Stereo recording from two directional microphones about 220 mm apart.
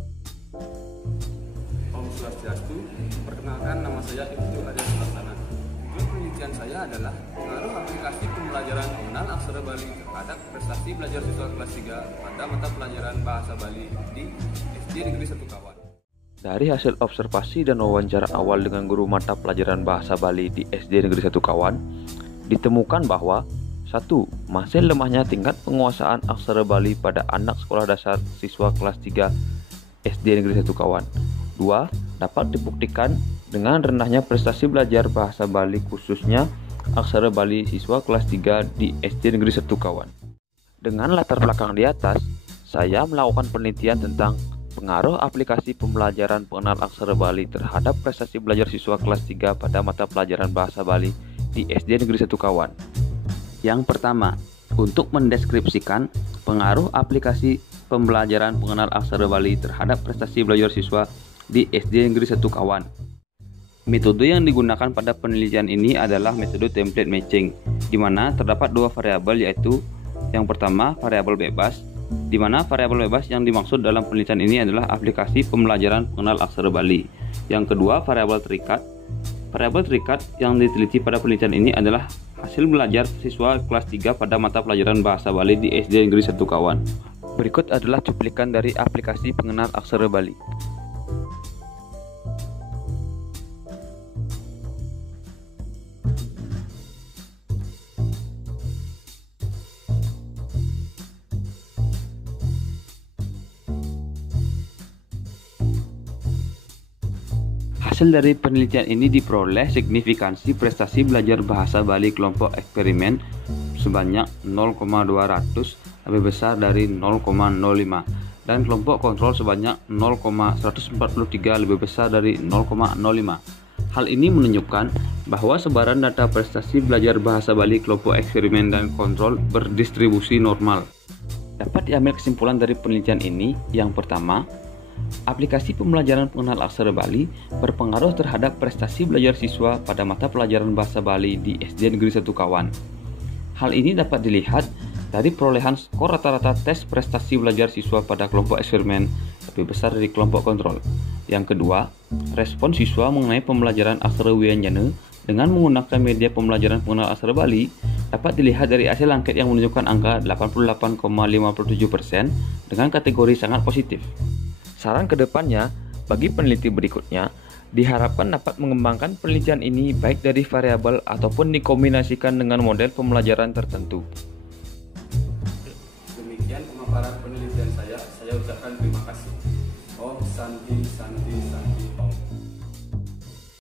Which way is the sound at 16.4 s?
40° left (ahead or behind).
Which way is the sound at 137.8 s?
40° left (ahead or behind).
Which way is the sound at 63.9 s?
45° left (ahead or behind).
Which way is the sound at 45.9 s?
45° left (ahead or behind).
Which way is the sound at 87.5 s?
45° left (ahead or behind).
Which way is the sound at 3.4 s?
Centre (ahead or behind).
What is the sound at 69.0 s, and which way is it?
Speech, 45° left (ahead or behind).